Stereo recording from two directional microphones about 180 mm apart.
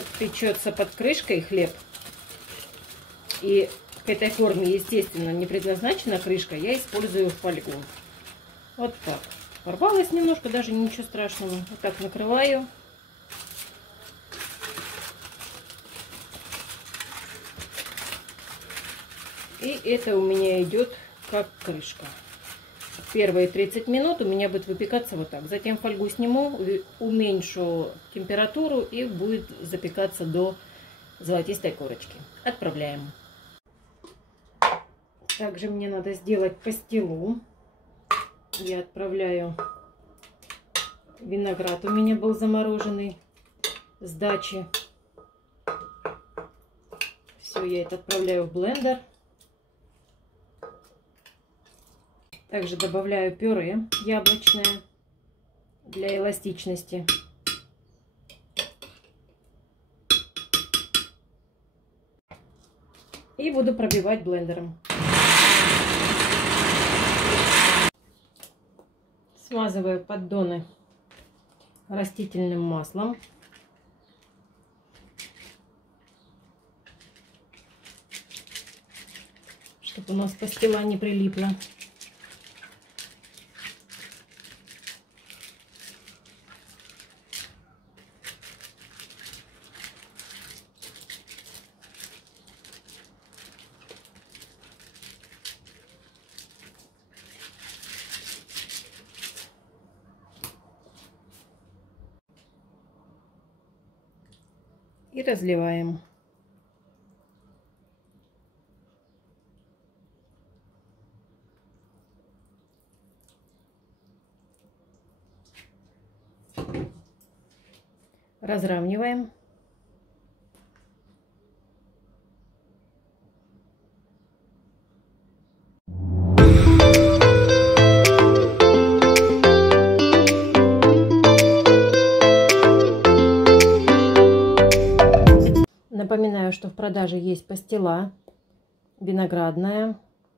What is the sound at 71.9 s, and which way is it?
Speech, 40° left (ahead or behind).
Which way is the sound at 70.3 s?
30° left (ahead or behind).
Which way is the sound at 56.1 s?
40° left (ahead or behind).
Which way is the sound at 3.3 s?
50° left (ahead or behind).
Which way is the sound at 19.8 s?
45° left (ahead or behind).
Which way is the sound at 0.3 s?
50° left (ahead or behind).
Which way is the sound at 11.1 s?
40° left (ahead or behind).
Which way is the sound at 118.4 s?
50° left (ahead or behind).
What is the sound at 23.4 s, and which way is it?
Speech, 45° left (ahead or behind).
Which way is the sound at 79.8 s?
45° left (ahead or behind).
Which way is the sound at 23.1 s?
45° left (ahead or behind).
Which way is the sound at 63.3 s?
45° left (ahead or behind).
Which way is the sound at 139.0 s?
25° left (ahead or behind).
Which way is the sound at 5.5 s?
50° left (ahead or behind).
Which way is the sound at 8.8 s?
40° left (ahead or behind).